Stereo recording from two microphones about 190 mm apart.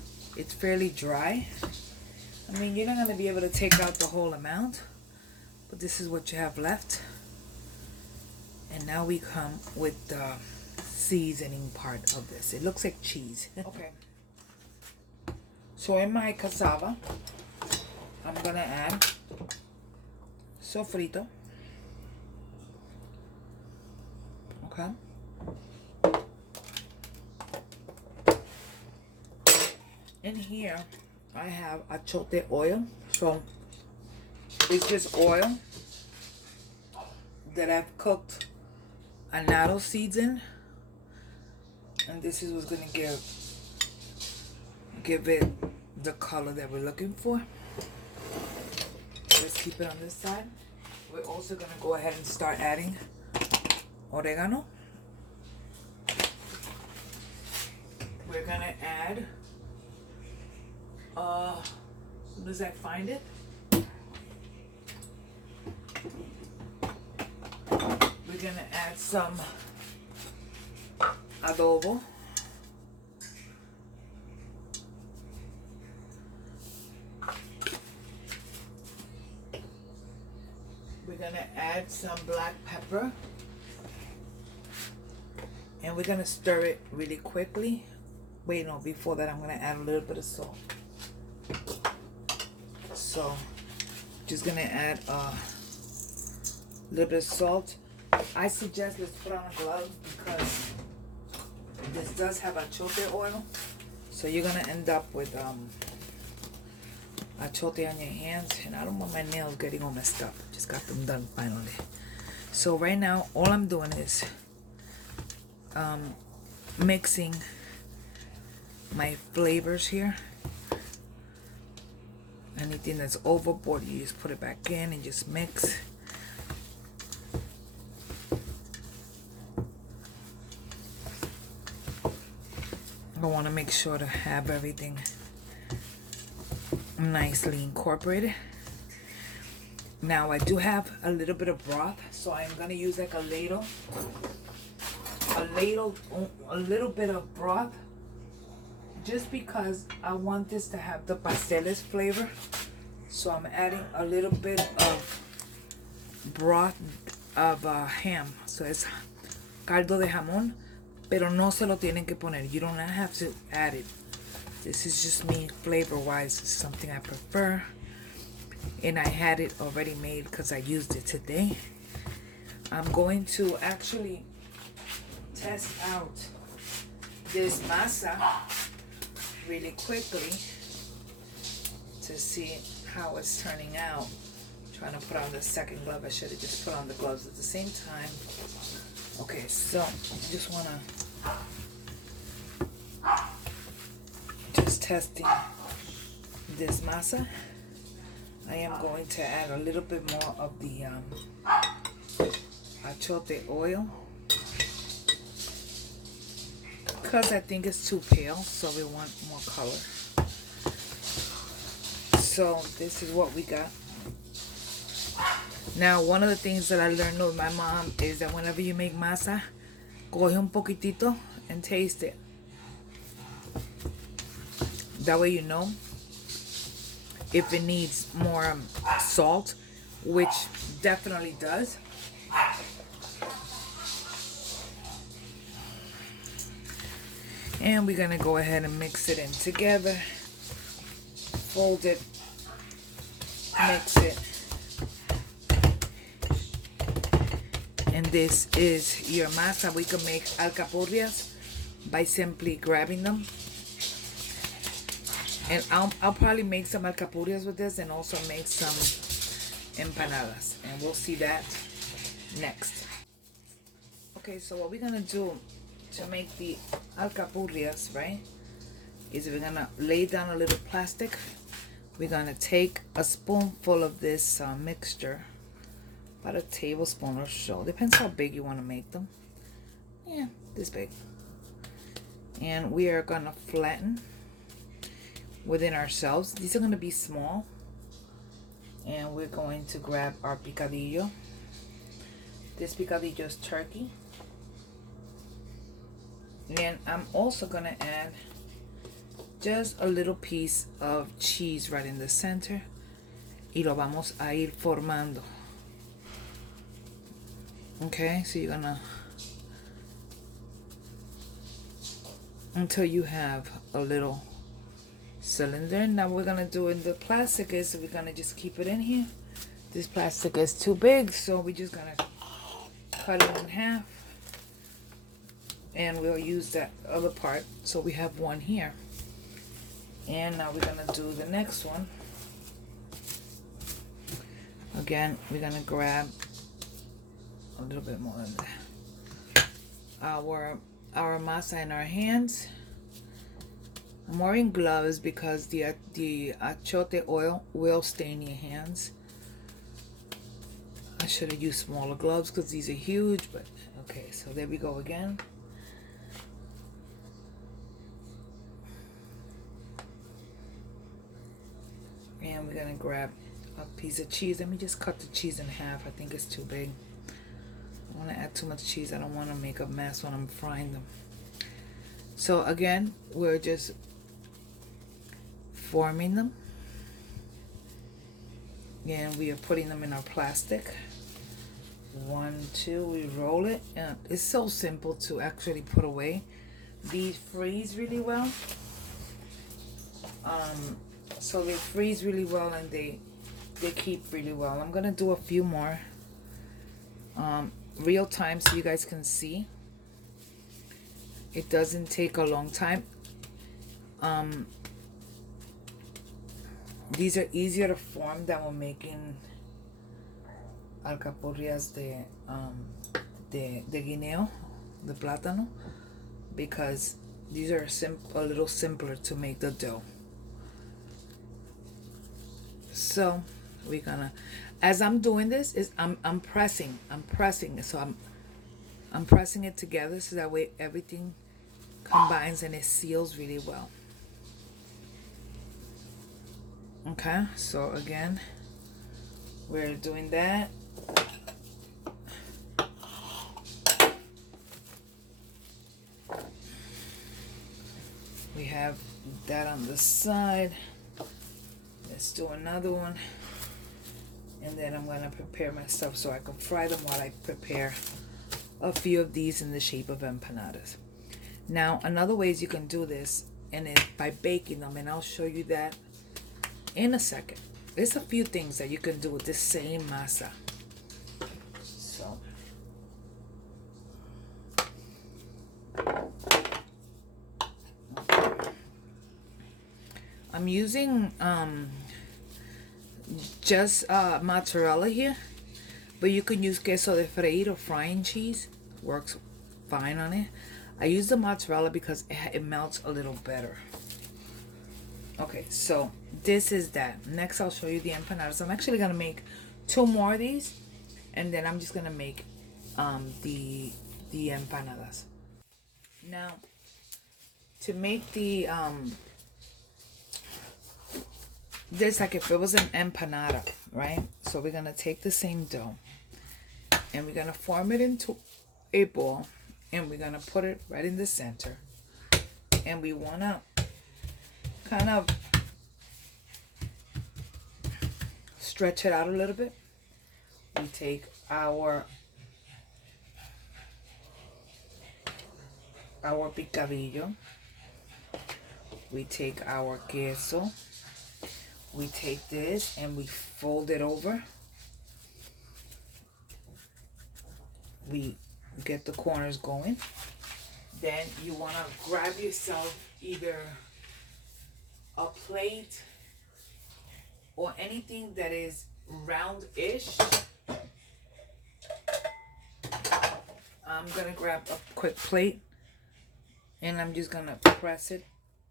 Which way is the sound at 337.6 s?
55° left (ahead or behind).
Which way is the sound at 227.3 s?
55° left (ahead or behind).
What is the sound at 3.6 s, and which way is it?
Speech, 60° left (ahead or behind).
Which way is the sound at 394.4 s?
50° left (ahead or behind).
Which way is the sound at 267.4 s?
55° left (ahead or behind).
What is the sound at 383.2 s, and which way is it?
Speech, 50° left (ahead or behind).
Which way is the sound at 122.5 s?
60° left (ahead or behind).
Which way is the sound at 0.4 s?
55° left (ahead or behind).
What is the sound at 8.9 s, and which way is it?
Speech, 55° left (ahead or behind).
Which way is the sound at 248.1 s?
60° left (ahead or behind).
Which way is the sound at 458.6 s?
55° left (ahead or behind).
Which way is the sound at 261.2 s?
60° left (ahead or behind).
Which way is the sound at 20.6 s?
55° left (ahead or behind).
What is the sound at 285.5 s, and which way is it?
Speech, 55° left (ahead or behind).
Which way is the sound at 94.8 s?
50° left (ahead or behind).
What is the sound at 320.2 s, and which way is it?
Speech, 20° left (ahead or behind).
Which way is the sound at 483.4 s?
55° left (ahead or behind).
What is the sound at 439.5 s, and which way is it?
Speech, 60° left (ahead or behind).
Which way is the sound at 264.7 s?
55° left (ahead or behind).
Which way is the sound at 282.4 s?
55° left (ahead or behind).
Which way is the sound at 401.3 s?
50° left (ahead or behind).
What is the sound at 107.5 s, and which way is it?
Speech, 50° left (ahead or behind).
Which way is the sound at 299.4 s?
55° left (ahead or behind).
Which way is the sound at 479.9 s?
55° left (ahead or behind).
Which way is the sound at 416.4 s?
55° left (ahead or behind).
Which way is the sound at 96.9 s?
60° left (ahead or behind).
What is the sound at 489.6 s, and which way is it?
Speech, 55° left (ahead or behind).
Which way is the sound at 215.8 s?
60° left (ahead or behind).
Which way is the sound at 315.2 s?
60° left (ahead or behind).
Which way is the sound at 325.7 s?
60° left (ahead or behind).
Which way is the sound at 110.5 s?
55° left (ahead or behind).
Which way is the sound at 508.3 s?
45° left (ahead or behind).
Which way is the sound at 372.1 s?
60° left (ahead or behind).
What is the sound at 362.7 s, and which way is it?
Speech, 55° left (ahead or behind).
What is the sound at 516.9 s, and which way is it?
Speech, 55° left (ahead or behind).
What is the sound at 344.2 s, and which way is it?
Speech, 55° left (ahead or behind).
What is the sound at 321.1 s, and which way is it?
Speech, 55° left (ahead or behind).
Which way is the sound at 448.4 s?
55° left (ahead or behind).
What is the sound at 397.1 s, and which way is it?
Speech, 50° left (ahead or behind).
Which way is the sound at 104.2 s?
50° left (ahead or behind).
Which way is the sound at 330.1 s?
45° left (ahead or behind).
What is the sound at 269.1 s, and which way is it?
Speech, 50° left (ahead or behind).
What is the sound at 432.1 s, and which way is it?
Speech, 55° left (ahead or behind).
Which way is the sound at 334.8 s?
50° left (ahead or behind).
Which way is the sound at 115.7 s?
60° left (ahead or behind).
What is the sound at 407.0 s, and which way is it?
Speech, 55° left (ahead or behind).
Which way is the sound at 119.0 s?
55° left (ahead or behind).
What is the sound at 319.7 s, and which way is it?
Speech, 45° left (ahead or behind).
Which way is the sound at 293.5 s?
35° left (ahead or behind).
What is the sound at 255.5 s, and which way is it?
Speech, 55° left (ahead or behind).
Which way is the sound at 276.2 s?
50° left (ahead or behind).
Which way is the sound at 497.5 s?
55° left (ahead or behind).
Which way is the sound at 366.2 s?
60° left (ahead or behind).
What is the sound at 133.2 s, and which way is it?
Speech, 55° left (ahead or behind).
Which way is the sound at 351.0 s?
55° left (ahead or behind).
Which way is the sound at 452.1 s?
55° left (ahead or behind).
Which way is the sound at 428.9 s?
55° left (ahead or behind).